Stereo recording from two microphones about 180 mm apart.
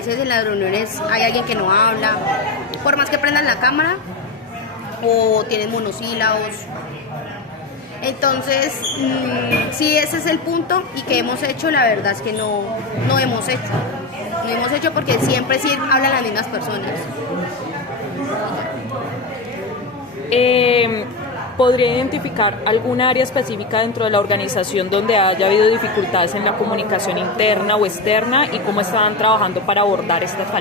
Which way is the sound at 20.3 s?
35° left (ahead or behind).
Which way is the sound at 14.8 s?
55° left (ahead or behind).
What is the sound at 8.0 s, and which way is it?
A woman's voice, 55° left (ahead or behind).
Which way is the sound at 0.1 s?
60° left (ahead or behind).